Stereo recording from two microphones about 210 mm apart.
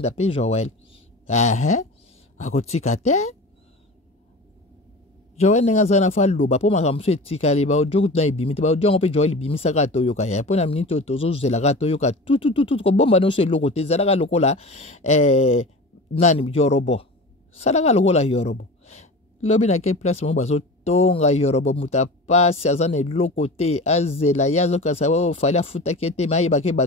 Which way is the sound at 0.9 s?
30° left (ahead or behind).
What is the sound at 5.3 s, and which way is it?
A man's voice, 30° left (ahead or behind).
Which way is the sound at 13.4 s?
25° left (ahead or behind).